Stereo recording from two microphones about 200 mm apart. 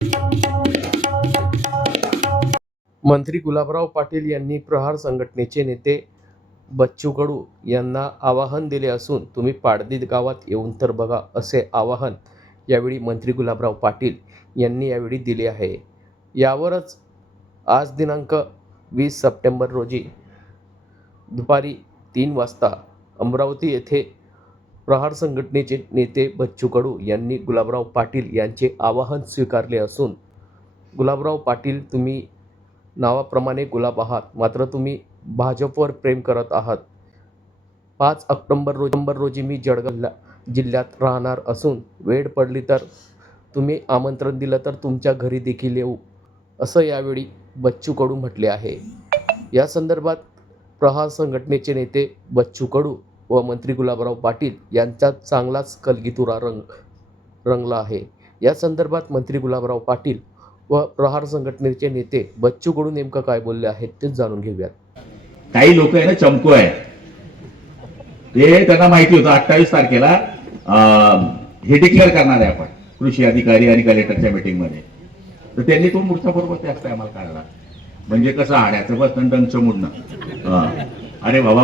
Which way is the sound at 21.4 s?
20° right (ahead or behind).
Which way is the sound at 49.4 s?
20° right (ahead or behind).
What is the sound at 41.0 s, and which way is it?
Speech, 15° right (ahead or behind).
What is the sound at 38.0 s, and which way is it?
Speech, 15° right (ahead or behind).